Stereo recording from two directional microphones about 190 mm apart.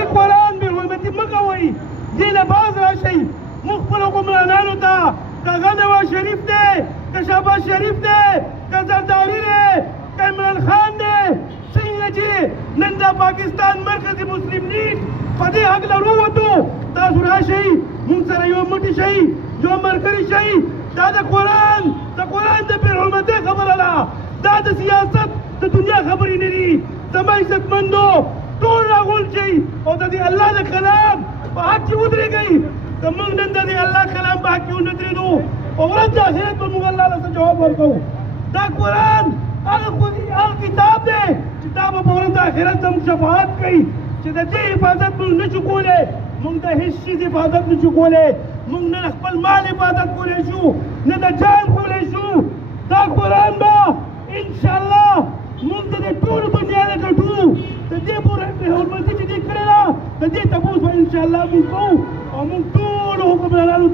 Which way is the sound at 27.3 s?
25° left (ahead or behind).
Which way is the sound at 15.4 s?
25° left (ahead or behind).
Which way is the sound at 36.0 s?
30° left (ahead or behind).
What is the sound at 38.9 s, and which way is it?
A man's voice, 25° left (ahead or behind).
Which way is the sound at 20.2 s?
25° left (ahead or behind).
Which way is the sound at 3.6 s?
30° left (ahead or behind).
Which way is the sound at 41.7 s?
25° left (ahead or behind).